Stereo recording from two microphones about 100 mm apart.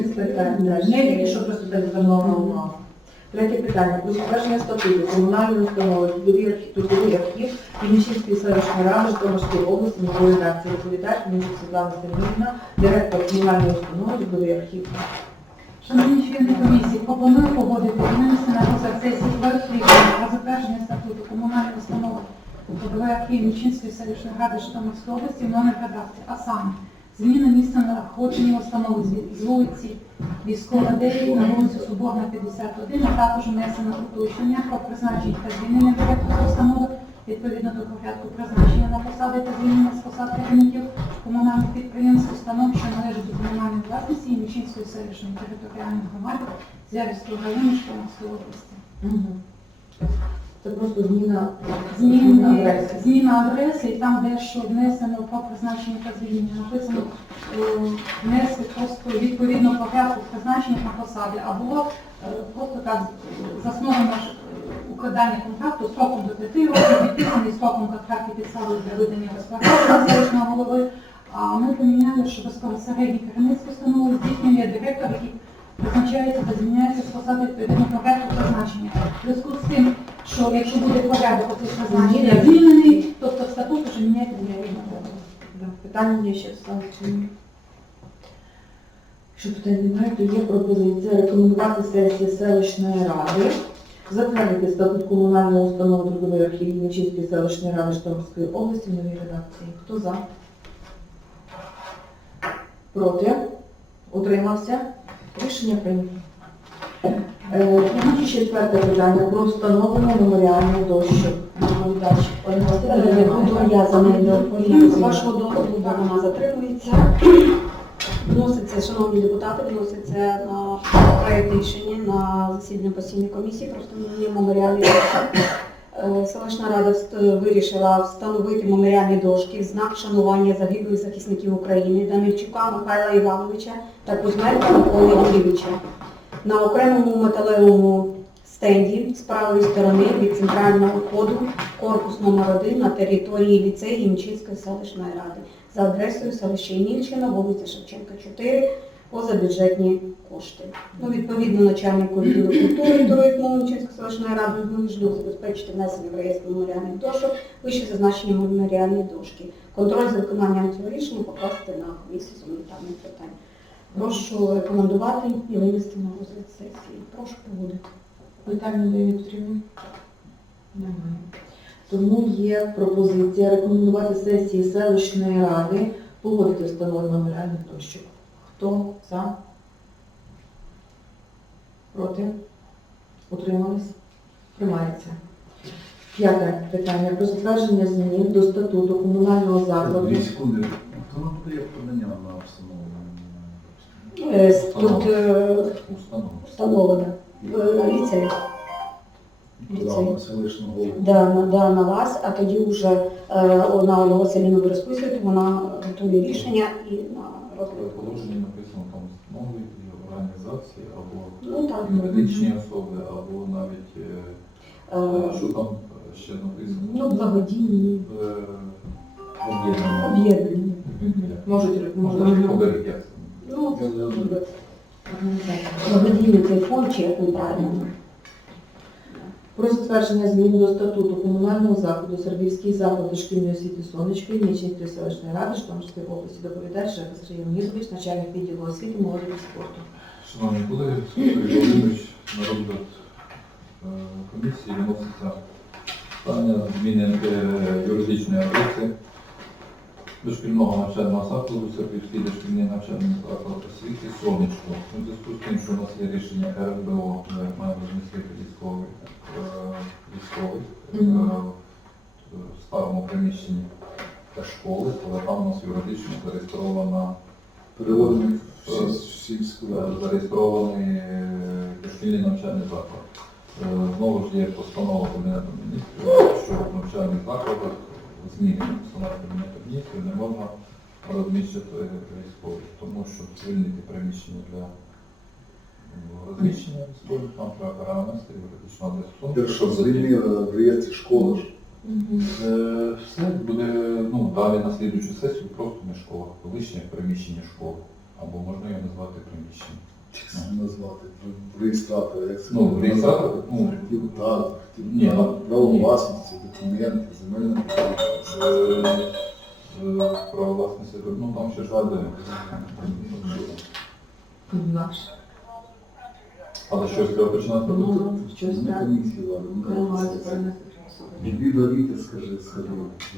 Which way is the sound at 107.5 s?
5° right (ahead or behind).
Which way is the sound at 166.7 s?
Centre (ahead or behind).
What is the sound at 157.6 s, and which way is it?
A man's voice, centre (ahead or behind).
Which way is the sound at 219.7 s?
10° right (ahead or behind).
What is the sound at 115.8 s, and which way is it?
Speech, centre (ahead or behind).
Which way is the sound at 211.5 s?
Centre (ahead or behind).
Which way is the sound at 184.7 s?
Centre (ahead or behind).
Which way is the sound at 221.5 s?
5° right (ahead or behind).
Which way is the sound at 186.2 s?
Centre (ahead or behind).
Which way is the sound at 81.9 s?
5° right (ahead or behind).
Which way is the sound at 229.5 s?
5° right (ahead or behind).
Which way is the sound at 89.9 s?
Centre (ahead or behind).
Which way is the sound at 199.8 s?
Centre (ahead or behind).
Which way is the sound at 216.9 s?
Centre (ahead or behind).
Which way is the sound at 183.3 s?
Centre (ahead or behind).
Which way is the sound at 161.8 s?
Centre (ahead or behind).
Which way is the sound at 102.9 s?
Centre (ahead or behind).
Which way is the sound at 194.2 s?
Centre (ahead or behind).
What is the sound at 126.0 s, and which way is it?
Speech, centre (ahead or behind).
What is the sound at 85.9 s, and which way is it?
Speech, centre (ahead or behind).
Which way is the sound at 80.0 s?
Centre (ahead or behind).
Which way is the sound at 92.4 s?
5° right (ahead or behind).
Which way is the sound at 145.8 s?
Centre (ahead or behind).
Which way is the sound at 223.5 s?
Centre (ahead or behind).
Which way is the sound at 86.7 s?
15° right (ahead or behind).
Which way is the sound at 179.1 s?
5° right (ahead or behind).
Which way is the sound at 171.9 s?
Centre (ahead or behind).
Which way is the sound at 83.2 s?
Centre (ahead or behind).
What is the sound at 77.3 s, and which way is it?
Speech, centre (ahead or behind).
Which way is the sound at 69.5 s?
Centre (ahead or behind).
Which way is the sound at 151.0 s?
Centre (ahead or behind).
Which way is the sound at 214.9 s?
Centre (ahead or behind).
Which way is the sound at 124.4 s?
Centre (ahead or behind).